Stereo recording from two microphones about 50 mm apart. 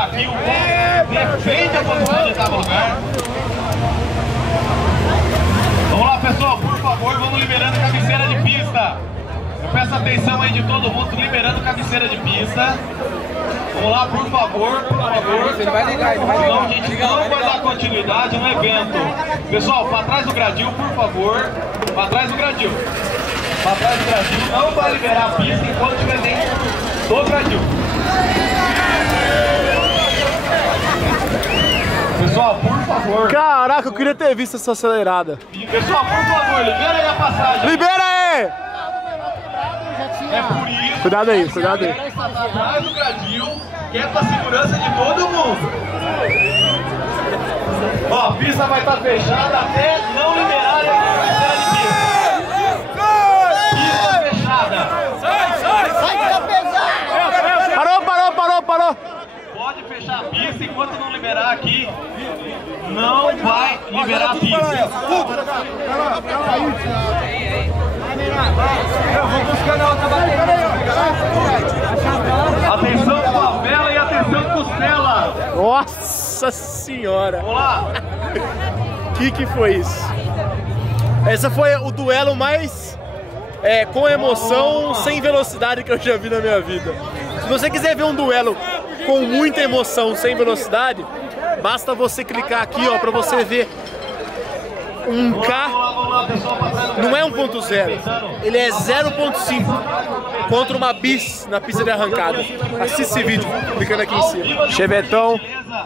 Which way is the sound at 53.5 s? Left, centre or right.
Centre.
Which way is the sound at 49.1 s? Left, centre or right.
Left.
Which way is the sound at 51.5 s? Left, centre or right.
Centre.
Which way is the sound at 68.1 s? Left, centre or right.
Centre.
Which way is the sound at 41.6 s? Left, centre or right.
Centre.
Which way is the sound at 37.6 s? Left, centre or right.
Centre.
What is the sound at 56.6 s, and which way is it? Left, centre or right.
Chatter, centre.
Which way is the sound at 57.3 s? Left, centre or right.
Centre.